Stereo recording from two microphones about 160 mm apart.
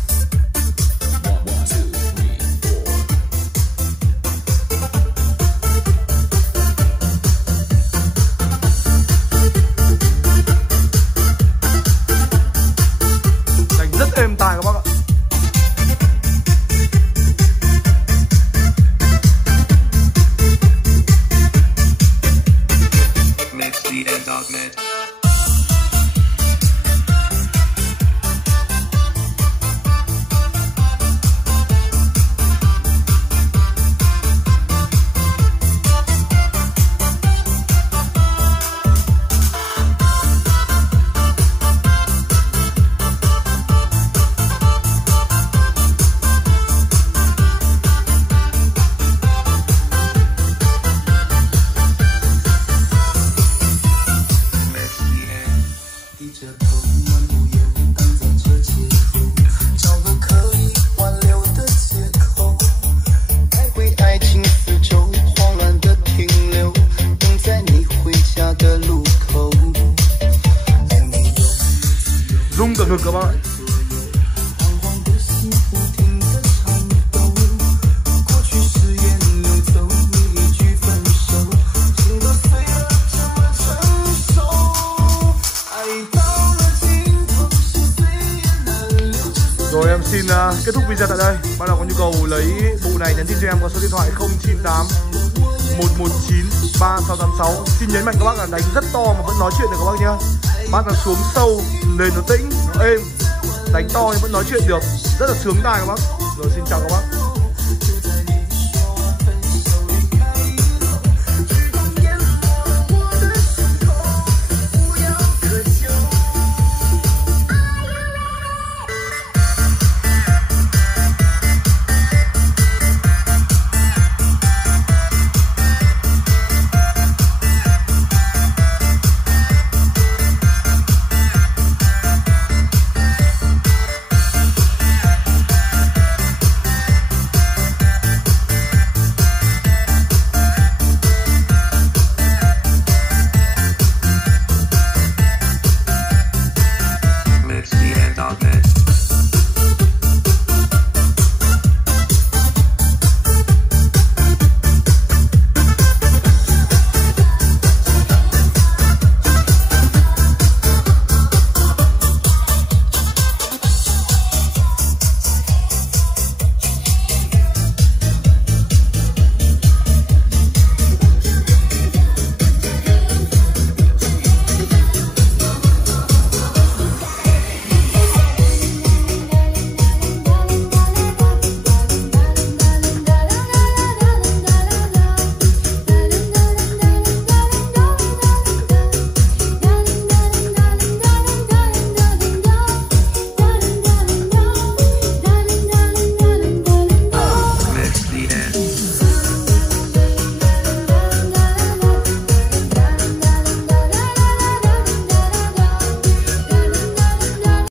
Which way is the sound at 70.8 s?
Centre (ahead or behind).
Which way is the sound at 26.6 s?
20° right (ahead or behind).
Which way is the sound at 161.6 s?
35° left (ahead or behind).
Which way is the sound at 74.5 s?
Centre (ahead or behind).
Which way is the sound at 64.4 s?
55° left (ahead or behind).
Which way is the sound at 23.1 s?
Centre (ahead or behind).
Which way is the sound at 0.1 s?
Centre (ahead or behind).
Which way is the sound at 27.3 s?
Centre (ahead or behind).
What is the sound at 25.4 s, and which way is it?
Music, centre (ahead or behind).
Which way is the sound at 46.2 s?
Centre (ahead or behind).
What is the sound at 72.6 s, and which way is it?
Speech, centre (ahead or behind).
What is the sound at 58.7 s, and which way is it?
Music, centre (ahead or behind).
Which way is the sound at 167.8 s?
Centre (ahead or behind).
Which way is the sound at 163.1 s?
Centre (ahead or behind).